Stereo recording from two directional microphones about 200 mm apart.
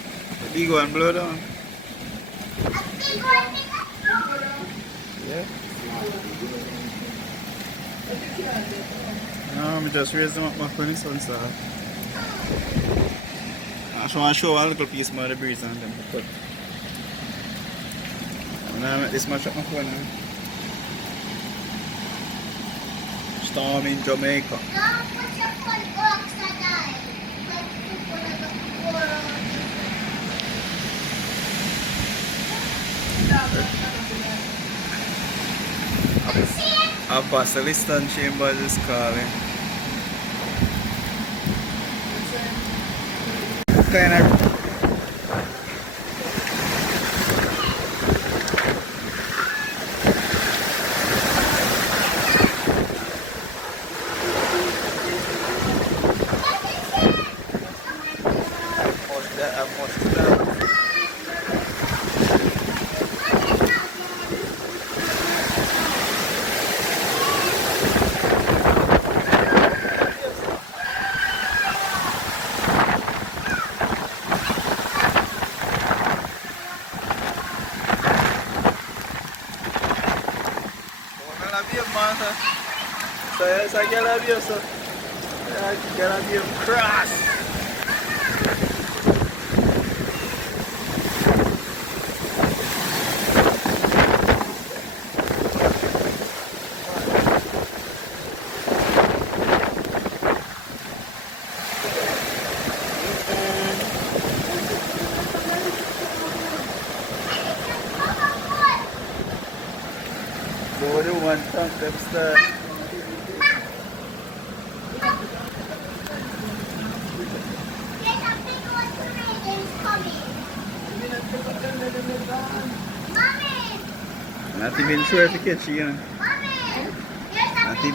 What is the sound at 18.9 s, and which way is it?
Speech, 20° right (ahead or behind).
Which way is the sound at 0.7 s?
Centre (ahead or behind).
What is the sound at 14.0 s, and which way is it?
Speech, 35° right (ahead or behind).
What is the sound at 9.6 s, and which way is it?
Speech, 20° right (ahead or behind).